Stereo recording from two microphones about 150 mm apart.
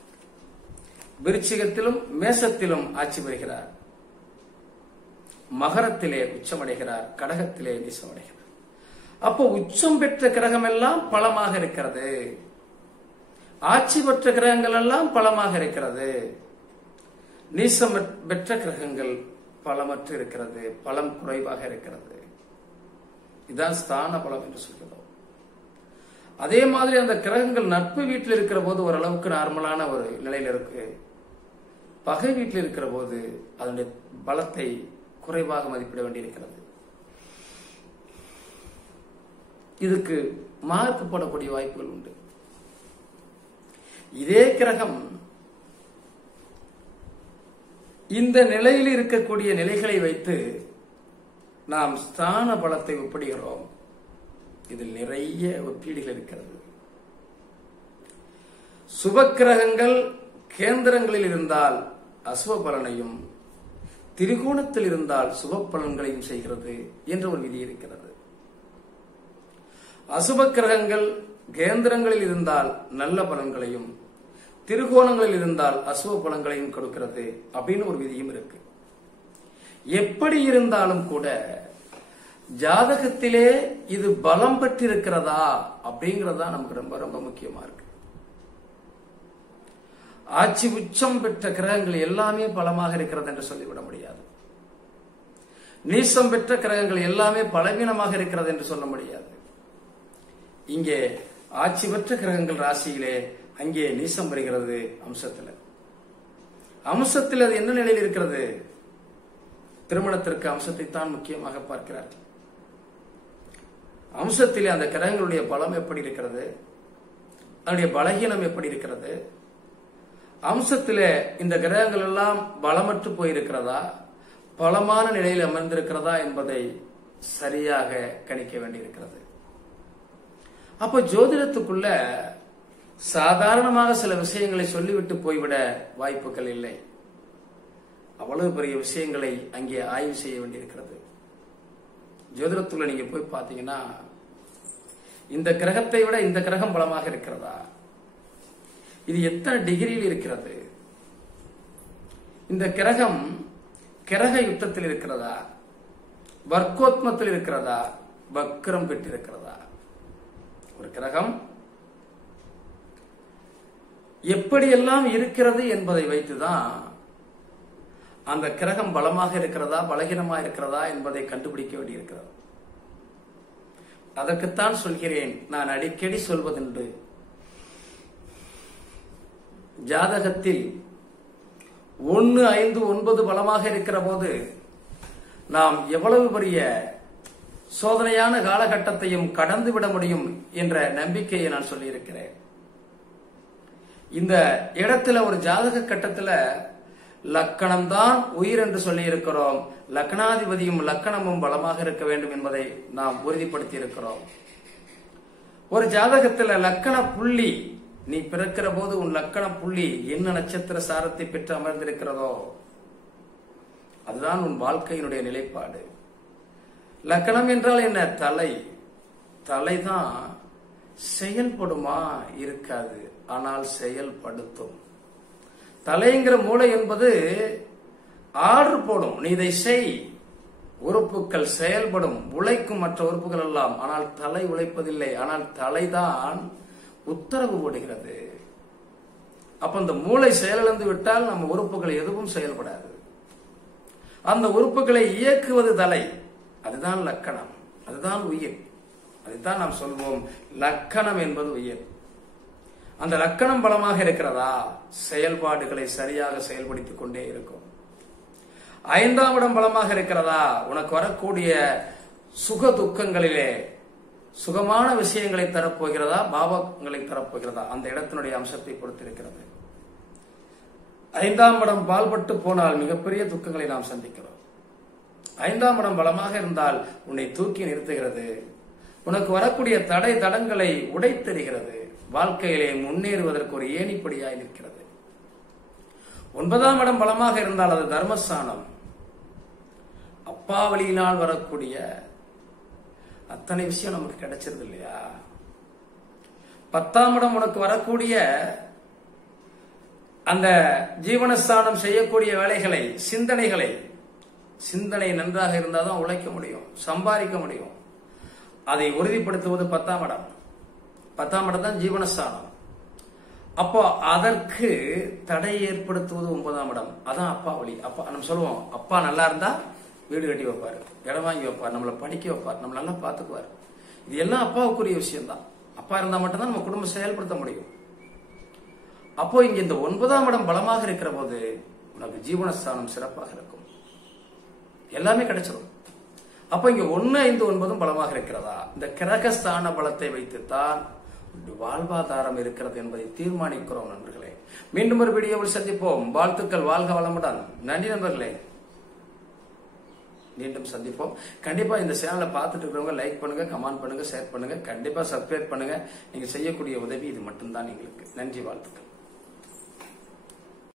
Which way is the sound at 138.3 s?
5° left (ahead or behind).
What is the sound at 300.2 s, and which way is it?
A man's voice, 5° left (ahead or behind).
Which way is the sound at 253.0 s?
Centre (ahead or behind).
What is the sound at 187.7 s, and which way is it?
A man's voice, centre (ahead or behind).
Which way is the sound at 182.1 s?
5° left (ahead or behind).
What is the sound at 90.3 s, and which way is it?
A man's voice, 5° left (ahead or behind).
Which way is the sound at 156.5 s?
5° left (ahead or behind).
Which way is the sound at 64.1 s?
5° left (ahead or behind).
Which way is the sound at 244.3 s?
5° left (ahead or behind).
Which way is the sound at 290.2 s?
5° left (ahead or behind).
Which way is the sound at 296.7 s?
5° left (ahead or behind).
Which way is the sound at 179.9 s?
Centre (ahead or behind).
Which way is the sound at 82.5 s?
10° left (ahead or behind).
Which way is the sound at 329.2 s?
5° left (ahead or behind).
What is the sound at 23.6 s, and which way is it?
A man's voice, 5° left (ahead or behind).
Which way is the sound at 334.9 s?
5° left (ahead or behind).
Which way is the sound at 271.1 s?
5° left (ahead or behind).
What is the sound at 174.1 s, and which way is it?
A man's voice, 5° left (ahead or behind).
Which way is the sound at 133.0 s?
5° left (ahead or behind).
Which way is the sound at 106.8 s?
Centre (ahead or behind).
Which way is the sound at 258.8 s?
5° left (ahead or behind).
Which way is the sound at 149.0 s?
5° left (ahead or behind).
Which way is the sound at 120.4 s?
5° left (ahead or behind).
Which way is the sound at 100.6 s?
Centre (ahead or behind).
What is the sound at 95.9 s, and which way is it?
A man's voice, 5° left (ahead or behind).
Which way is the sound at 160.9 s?
5° left (ahead or behind).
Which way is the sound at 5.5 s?
10° left (ahead or behind).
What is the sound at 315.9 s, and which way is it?
A man's voice, 10° left (ahead or behind).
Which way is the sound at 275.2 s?
5° left (ahead or behind).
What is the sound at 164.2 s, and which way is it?
A man's voice, 5° left (ahead or behind).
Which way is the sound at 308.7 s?
10° left (ahead or behind).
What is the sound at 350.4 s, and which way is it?
A man's voice, 5° left (ahead or behind).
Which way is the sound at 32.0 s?
5° left (ahead or behind).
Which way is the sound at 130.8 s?
Centre (ahead or behind).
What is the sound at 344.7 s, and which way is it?
A man's voice, 5° left (ahead or behind).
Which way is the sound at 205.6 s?
5° left (ahead or behind).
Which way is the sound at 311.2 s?
5° left (ahead or behind).